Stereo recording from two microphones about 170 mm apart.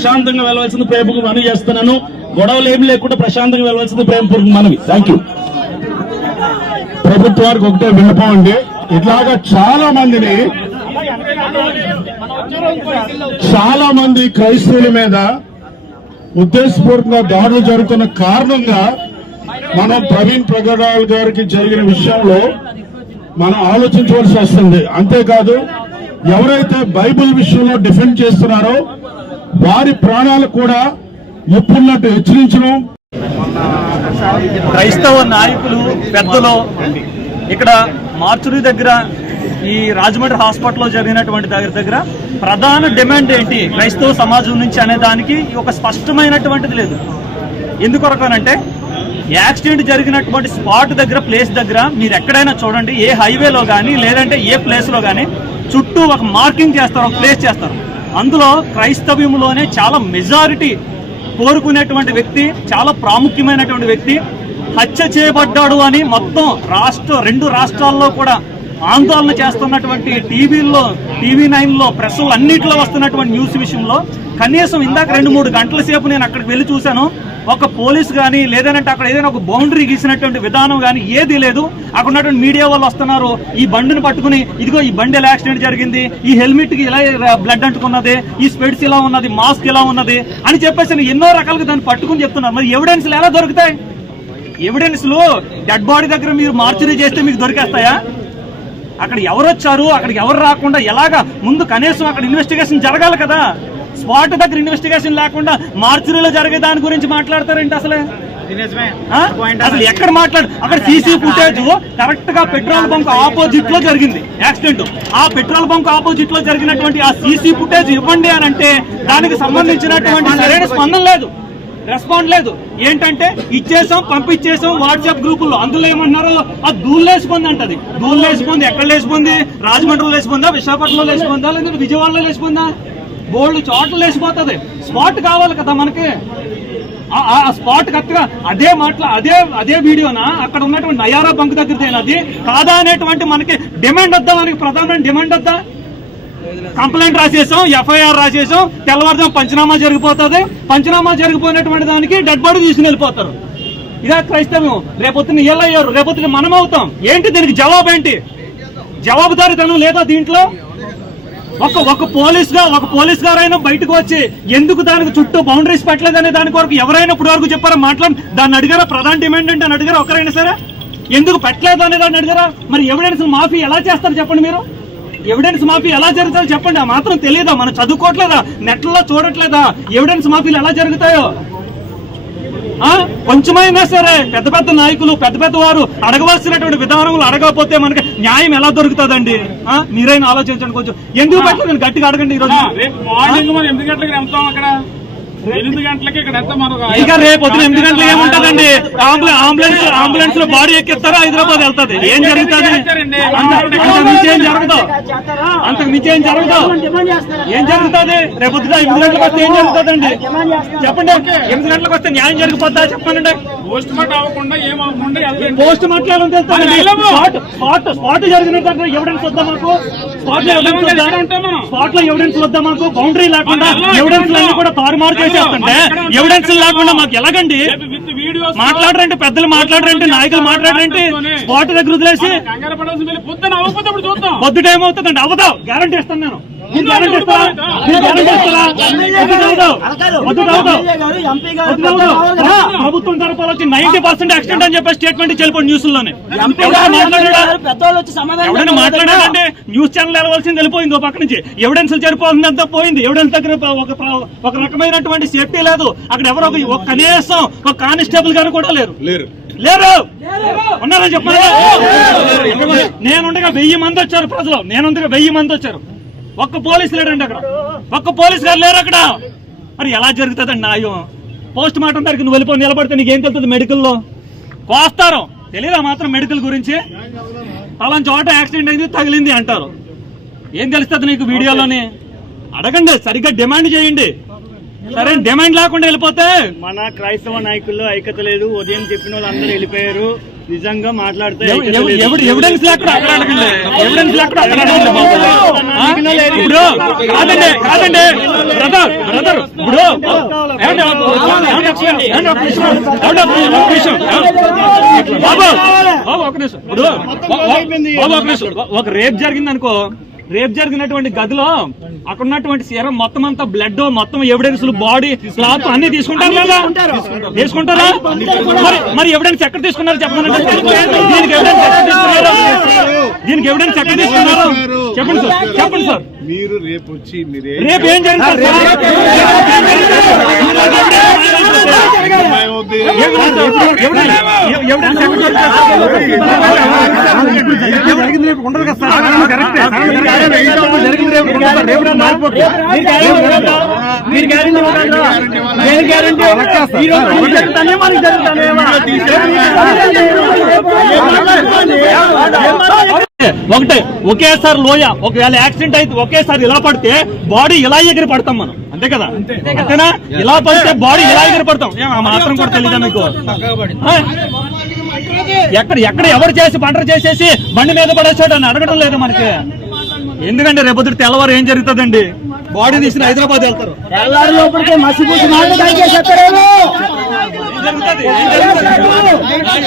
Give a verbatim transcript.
ప్రశాంతంగా వెళ్ళవలసింది ప్రేమకు మనవి చేస్తున్నాను. గొడవలు ఏమి లేకుండా ప్రశాంతంగా వెళ్ళవలసింది ప్రేమపూర్వక మనవి. Thank you. ప్రభుత్వానికి ఒకటే విన్నపం అండి, ఇట్లాగా చాలా మందిని చాలా మంది క్రైస్తవుల మీద ఉద్దేశపూర్వకంగా దాడులు జరుగుతున్న కారణంగా మనం ప్రవీణ్ ప్రగడాల్ గారికి జరిగిన విషయంలో మనం ఆలోచించవలసి వస్తుంది. అంతేకాదు ఎవరైతే బైబిల్ విషయంలో డిఫెండ్ చేస్తున్నారో వారి ప్రాణాలు కూడా ఎప్పుడున్నట్టు హెచ్చరించడం. క్రైస్తవ నాయకులు పెద్దలు ఇక్కడ మార్చురీ దగ్గర ఈ రాజమండ్రి హాస్పిటల్లో జరిగినటువంటి దగ్గర దగ్గర ప్రధాన డిమాండ్ ఏంటి క్రైస్తవ సమాజం నుంచి అనే దానికి ఒక స్పష్టమైనటువంటిది లేదు. ఎందుకొరకనంటే యాక్సిడెంట్ జరిగినటువంటి స్పాట్ దగ్గర ప్లేస్ దగ్గర మీరు ఎక్కడైనా చూడండి, ఏ హైవేలో కానీ లేదంటే ఏ ప్లేస్లో కానీ చుట్టూ ఒక మార్కింగ్ చేస్తారు, ఒక ప్లేస్ చేస్తారు. అందులో క్రైస్తవ్యంలోనే చాలా మెజారిటీ కోరుకునేటువంటి వ్యక్తి, చాలా ప్రాముఖ్యమైనటువంటి వ్యక్తి హత్య చేయబడ్డాడు అని మొత్తం రాష్ట్ర రెండు రాష్ట్రాల్లో కూడా ఆందోళన చేస్తున్నటువంటి టీవీల్లో టీవీ నైన్లో ప్రెస్లో అన్నింటిలో వస్తున్నటువంటి న్యూస్ విషయంలో కనీసం ఇందాక రెండు మూడు గంటల సేపు నేను అక్కడికి వెళ్ళి చూశాను. ఒక పోలీసు కానీ లేదంటే అక్కడ ఏదైనా ఒక బౌండరీ గీసినటువంటి విధానం కానీ ఏదీ లేదు. అక్కడ ఉన్నటువంటి మీడియా వాళ్ళు వస్తున్నారు, ఈ బండిని పట్టుకుని ఇదిగో ఈ బండి ఎలా యాక్సిడెంట్ జరిగింది, ఈ హెల్మెట్ కి ఇలా బ్లడ్ అంటుకున్నది, ఈ స్పెడ్స్ ఇలా ఉన్నది, మాస్క్ ఇలా ఉన్నది అని చెప్పేసి ఎన్నో రకాలుగా దాన్ని పట్టుకుని చెప్తున్నారు. మరి ఎవిడెన్స్లు ఎలా దొరుకుతాయి? ఎవిడెన్స్లు డెడ్ బాడీ దగ్గర మీరు మార్చరీ చేస్తే మీకు దొరికేస్తాయా? అక్కడ ఎవరు వచ్చారు, అక్కడికి ఎవరు రాకుండా ఎలాగా ముందు కనీసం అక్కడ ఇన్వెస్టిగేషన్ జరగాలి కదా. స్పాట్ దగ్గర ఇన్వెస్టిగేషన్ లేకుండా మార్చురీలో జరిగే దాని గురించి మాట్లాడతారేంటి? అసలు అసలు ఎక్కడ మాట్లాడు అక్కడ సీసీ ఫుటేజ్ కరెక్ట్ గా పెట్రోల్ బంక్ ఆపోజిట్ లో జరిగింది యాక్సిడెంట్. ఆ పెట్రోల్ బంక్ ఆపోజిట్ లో జరిగినటువంటి ఆ సీసీ ఫుటేజ్ ఇవ్వండి అని అంటే దానికి సంబంధించినటువంటి సరైన స్పందన లేదు, రెస్పాండ్ లేదు. ఏంటంటే ఇచ్చేసాం, పంపించేసాం వాట్సాప్ గ్రూపుల్లో. అందులో ఏమన్నారు, ఆ దూళ్ళు లేసిపోంది అంటది. దూళ్ళు లేసిపోంది ఎక్కడ లేసిపోంది? రాజమండ్రిలో లేసిపోందా, విశాఖపట్నంలో లేసిపోందా, లేదంటే విజయవాడలో లేసిపోందా? బోల్డ్ చోట్ల లేచిపోతుంది. స్పాట్ కావాలి కదా మనకి. ఆ స్పాట్ కరెక్ట్గా అదే మాట్లా అదే అదే వీడియోనా అక్కడ ఉన్నటువంటి నయారా బంక్ దగ్గరదేనది కాదా అనేటువంటి మనకి డిమాండ్ వద్దా? మనకి ప్రధానమైన డిమాండ్ వద్దా? కంప్లైంట్ రాసేసాం, ఎఫ్ఐఆర్ రాసేసాం, తెల్లవారుజాము పంచనామా జరిగిపోతుంది. పంచనామా జరిగిపోయినటువంటి దానికి డెడ్ బాడీ తీసుకుని వెళ్ళిపోతారు. ఇదే క్రైస్తవం. రేపొద్దున ఇలా అయ్యారు, రేపొద్దున మనం అవుతాం. ఏంటి దీనికి జవాబు? ఏంటి జవాబుదారీతనం లేదా దీంట్లో? ఒక ఒక పోలీస్ గా ఒక పోలీస్ గారైనా బయటకు వచ్చి ఎందుకు దానికి చుట్టూ బౌండరీస్ పెట్టలేదనే దాని కొరకు ఎవరైనా ఇప్పుడు వరకు చెప్పారా? మాట్లాడి దాన్ని అడిగారా? ప్రధాన డిమాండ్ అంటే అని అడిగారా? ఒకరైనా సరే ఎందుకు పెట్టలేదు అనే దాన్ని అడిగారా? మరి ఎవిడెన్స్ మాఫీ ఎలా చేస్తారు చెప్పండి మీరు? ఎవిడెన్స్ మాఫీ ఎలా జరుగుతాయో చెప్పండి. ఆ మాత్రం తెలియదా? మనం చదువుకోవట్లేదా? నెట్లలో చూడట్లేదా ఎవిడెన్స్ మాఫీలు ఎలా జరుగుతాయో? కొంచెమైనా సరే పెద్ద పెద్ద నాయకులు పెద్ద పెద్ద వారు అడగవలసినటువంటి విధానంలో అడగకపోతే మనకి న్యాయం ఎలా దొరుకుతుందండి? మీరైనా ఆలోచించండి కొంచెం. ఎందుకు పెట్టలేదు? గట్టిగా అడగండి. ఈ రోజు మార్నింగ్ ఎనిమిది గంటలకు వెళ్తాం అక్కడ ఎనిమిది గంటలకి ఇక్కడ ఎంత మనకు ఇంకా రేపు పొద్దున ఎనిమిది గంటలకు ఏముంటదండి? అంబులెన్స్ అంబులెన్స్ లో బాడీ ఎక్కిస్తారా హైదరాబాద్ వెళ్తుంది. ఏం జరుగుతుంది? అంతకు మించి ఏం జరుగుతావు? అంతకు మించి ఏం జరుగుతావు? ఏం జరుగుతుంది? రేపు పొద్దున ఎనిమిది గంటలకు వస్తే ఏం జరుగుతుందండి? చెప్పండి. ఎనిమిది గంటలకు వస్తే న్యాయం జరిగిపోతా చెప్పండి. పోస్ట్ మార్టం అవ్వకుండా ఏమవ్వకుండా పోస్ట్ మార్టం తెలుస్తానండి. స్పాట్ స్పాట్ జరిగినట్టు ఎవిడెన్స్ వద్దా మాకు? స్పాట్ లో ఎవిడెన్స్ వద్దా? స్పాట్ లో ఎవిడెన్స్ వద్దా మాకు? బౌండరీ లేకుండా ఎవిడెన్స్ లన్నీ కూడా తారుమారు చేసేస్తుంటే ఎవిడెన్స్ లేకుండా మాకు ఎలాగండి? మాట్లాడరంటే పెద్దలు మాట్లాడరంటే నాయకులు మాట్లాడరంటే స్పాట్ దగ్గర వదిలేసి పొద్దుట ఏమవుతుందండి? అవదావు గ్యారంటీ ఇస్తాను నేను. ప్రభుత్వం తరఫున వచ్చి నైన్టీ పర్సెంట్ యాక్సిడెంట్ అని చెప్పి స్టేట్మెంట్ ఇచ్చేపోయి న్యూస్ లోనే ఎవరైనా మాట్లాడాలంటే న్యూస్ ఛానల్ వెళ్ళవలసింది వెళ్ళిపోయింది. ఒక పక్క నుంచి ఎవిడెన్స్ సరిపోతుందంతా పోయింది. ఎవిడెన్స్ దగ్గర ఒక రకమైనటువంటి సేఫ్టీ లేదు. అక్కడ ఎవరో ఒక కనీసం ఒక కానిస్టేబుల్ గారు కూడా లేరు లేరు ఉన్నారని చెప్పాలి. నేనుండగా వెయ్యి మంది వచ్చారు ప్రజలు. నేనుండగా వెయ్యి మంది వచ్చారు. ఒక్క పోలీసు లేడండి అక్కడ. ఒక్క పోలీసు గారు లేరు అక్కడ. మరి ఎలా జరుగుతుందండి న్యాయం? పోస్ట్ మార్టం దగ్గరికి నువ్వు వెళ్ళిపో నిలబడితే నీకేం తెలుస్తుంది? మెడికల్లో కోస్తారు తెలియదా మాత్రం మెడికల్ గురించి? పలానా చోట యాక్సిడెంట్ అయింది తగిలింది అంటారు. ఏం తెలుస్తుంది నీకు వీడియోలోని? అడగండి, సరిగ్గా డిమాండ్ చేయండి. సరే డిమాండ్ లేకుండా వెళ్ళిపోతే మన క్రైస్తవ నాయకుల్లో ఐక్యత లేదు. ఉదయం చెప్పిన వాళ్ళు అందరూ వెళ్ళిపోయారు. నిజంగా మాట్లాడితే ఎవిడెన్స్ లేకుండా అక్కడ అడగండి. ఎవిడెన్స్ లేకుండా అక్కడ అడగండి. ఇప్పుడు కాదండి కాదండి బ్రదర్ బ్రదర్ ఇప్పుడు బాబు బాబు ఒక నిమిషం. ఇప్పుడు బాబు ఒక నిమిషం. ఒక రేప్ జరిగింది అనుకో, రేప్ జరిగినటువంటి గదిలో అక్కడ ఉన్నటువంటి సీరం మొత్తం అంతా బ్లడ్ మొత్తం ఎవిడెన్స్ బాడీ క్లాత్ అన్ని తీసుకుంటారు కదా? తీసుకుంటారా? మరి ఎవిడెన్స్ ఎక్కడ తీసుకున్నారు చెప్పండి. దీనికి ఎవిడెన్స్ ఎక్కడ తీసుకున్నారు? దీనికి ఎవిడెన్స్ ఎక్కడ తీసుకున్నారు చెప్పండి సార్. చెప్పండి సార్. మీరు రేపు వచ్చి రేపు ఏం జరిగింది? ఉండదు కదా సార్. ఒకటే ఒకేసారి లోయ ఒకవేళ యాక్సిడెంట్ అయితే ఒకేసారి ఇలా పడితే బాడీ ఇలా ఎగిరి పడతాం మనం, అంతే కదా? అంతేనా? ఇలా పడితే బాడీ ఇలా ఎగిరి పడతాం. మాత్రం కూడా తెలీదా మీకు? ఎక్కడ ఎక్కడ ఎవరు చేసి పంట చేసేసి బండి మీద పడేసాడు అని అడగడం లేదు మనకి. ఎందుకంటే రేపొద్దు తెల్లవారు ఏం జరుగుతుందండి? బాడీ తీసిన హైదరాబాద్ వెళ్తారు.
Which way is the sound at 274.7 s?
Centre (ahead or behind).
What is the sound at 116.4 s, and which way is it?
A man's voice, 10° left (ahead or behind).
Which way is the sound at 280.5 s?
5° right (ahead or behind).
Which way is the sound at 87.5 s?
15° left (ahead or behind).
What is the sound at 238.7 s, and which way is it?
A man's voice, 55° left (ahead or behind).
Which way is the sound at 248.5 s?
10° right (ahead or behind).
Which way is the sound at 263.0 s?
15° right (ahead or behind).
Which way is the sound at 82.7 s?
20° left (ahead or behind).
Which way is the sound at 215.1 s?
40° right (ahead or behind).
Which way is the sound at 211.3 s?
25° right (ahead or behind).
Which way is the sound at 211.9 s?
10° right (ahead or behind).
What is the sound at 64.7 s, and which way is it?
A man's voice, 15° left (ahead or behind).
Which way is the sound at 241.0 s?
35° left (ahead or behind).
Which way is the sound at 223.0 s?
Centre (ahead or behind).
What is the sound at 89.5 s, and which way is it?
A man's voice, 10° left (ahead or behind).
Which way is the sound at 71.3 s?
15° left (ahead or behind).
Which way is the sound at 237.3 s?
Centre (ahead or behind).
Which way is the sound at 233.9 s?
Centre (ahead or behind).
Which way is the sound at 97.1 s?
15° left (ahead or behind).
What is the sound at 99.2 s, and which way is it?
A man's voice, 15° left (ahead or behind).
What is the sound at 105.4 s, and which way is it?
A man's voice, 15° left (ahead or behind).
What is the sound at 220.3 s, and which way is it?
A man's voice, centre (ahead or behind).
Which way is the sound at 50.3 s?
20° left (ahead or behind).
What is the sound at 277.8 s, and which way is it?
A man's voice, 15° right (ahead or behind).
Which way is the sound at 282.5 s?
15° right (ahead or behind).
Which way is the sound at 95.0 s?
15° left (ahead or behind).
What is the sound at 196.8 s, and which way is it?
A man's voice, 5° left (ahead or behind).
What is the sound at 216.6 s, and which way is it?
A man's voice, 5° right (ahead or behind).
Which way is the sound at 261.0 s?
15° right (ahead or behind).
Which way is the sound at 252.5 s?
20° right (ahead or behind).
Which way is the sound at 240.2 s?
Centre (ahead or behind).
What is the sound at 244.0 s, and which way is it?
A man's voice, 5° left (ahead or behind).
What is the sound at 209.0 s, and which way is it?
A man's voice, 15° right (ahead or behind).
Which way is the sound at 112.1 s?
10° left (ahead or behind).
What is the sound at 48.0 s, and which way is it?
A man's voice, 15° left (ahead or behind).